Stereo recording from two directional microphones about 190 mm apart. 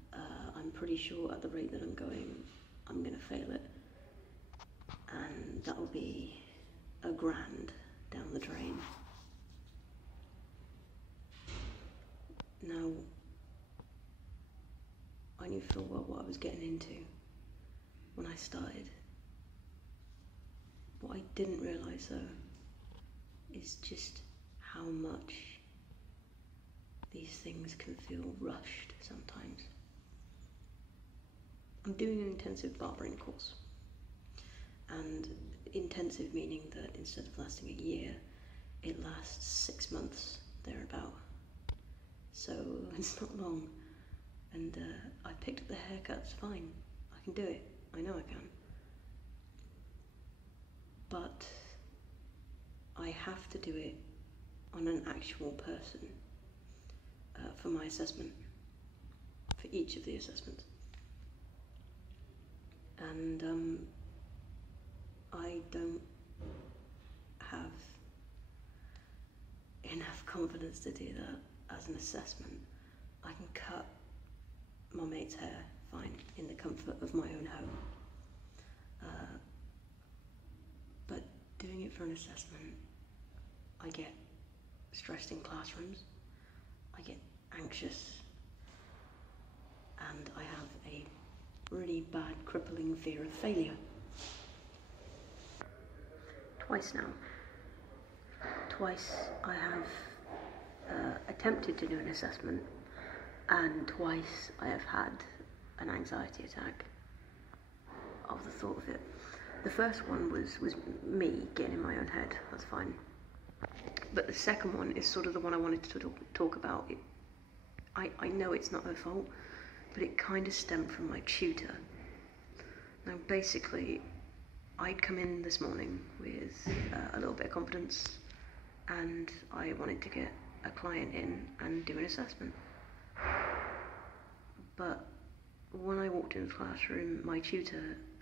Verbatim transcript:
Uh, I'm pretty sure at the rate that I'm going, I'm going to fail it. And that will be a grand down the drain. Now, I knew full well what I was getting into when I started. What I didn't realise though is just how much these things can feel rushed sometimes. I'm doing an intensive barbering course, and intensive meaning that instead of lasting a year, it lasts six months, thereabout. So it's not long, and uh, I picked up the haircuts fine. I can do it, I know I can. But I have to do it on an actual person uh, for my assessment, for each of the assessments. And um, I don't have enough confidence to do that as an assessment. I can cut my mate's hair fine in the comfort of my own home. Uh, but doing it for an assessment, I get stressed in classrooms, I get anxious, and I have a really bad, crippling fear of failure. Twice now. Twice I have uh, attempted to do an assessment, and twice I have had an anxiety attack of the thought of it. The first one was, was me getting in my own head, that's fine. But the second one is sort of the one I wanted to talk, talk about. It, I, I know it's not her fault, but it kind of stemmed from my tutor. Now basically, I'd come in this morning with uh, a little bit of confidence, and I wanted to get a client in and do an assessment. But when I walked in the classroom, my tutor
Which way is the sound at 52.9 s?
5° left (ahead or behind).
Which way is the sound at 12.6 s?
5° left (ahead or behind).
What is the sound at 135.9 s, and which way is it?
Speech, 15° left (ahead or behind).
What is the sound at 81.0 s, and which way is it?
Speech, 10° left (ahead or behind).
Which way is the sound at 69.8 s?
10° left (ahead or behind).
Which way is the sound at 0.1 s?
10° left (ahead or behind).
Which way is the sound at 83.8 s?
10° left (ahead or behind).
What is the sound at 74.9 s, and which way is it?
Speech, 10° left (ahead or behind).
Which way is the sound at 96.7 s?
20° left (ahead or behind).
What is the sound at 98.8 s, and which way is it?
Speech, 20° left (ahead or behind).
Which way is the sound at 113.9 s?
10° left (ahead or behind).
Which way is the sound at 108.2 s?
Centre (ahead or behind).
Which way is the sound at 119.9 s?
15° left (ahead or behind).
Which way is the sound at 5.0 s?
10° left (ahead or behind).